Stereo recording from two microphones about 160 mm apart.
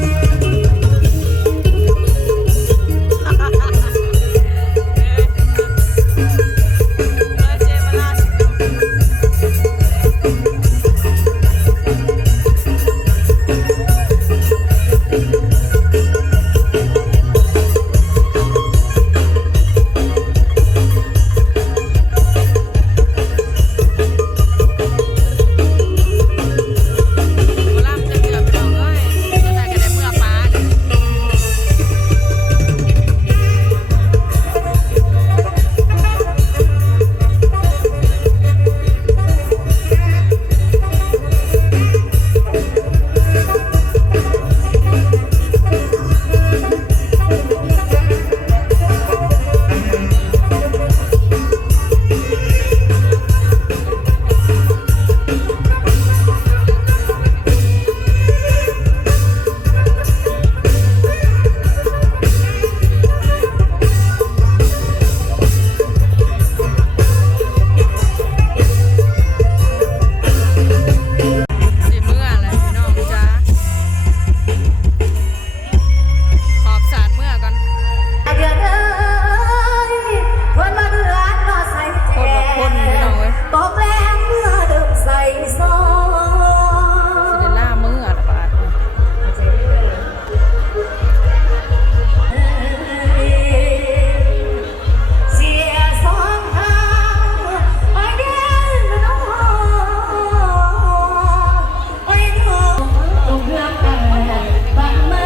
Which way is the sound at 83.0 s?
5° left (ahead or behind).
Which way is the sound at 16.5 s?
45° right (ahead or behind).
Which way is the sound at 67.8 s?
65° right (ahead or behind).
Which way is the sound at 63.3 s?
60° right (ahead or behind).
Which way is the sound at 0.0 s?
65° right (ahead or behind).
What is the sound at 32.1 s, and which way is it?
Music, 70° right (ahead or behind).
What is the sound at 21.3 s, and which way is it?
Music, 35° right (ahead or behind).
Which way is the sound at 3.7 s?
70° right (ahead or behind).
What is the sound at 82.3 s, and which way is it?
Music, 40° left (ahead or behind).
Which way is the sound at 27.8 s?
Centre (ahead or behind).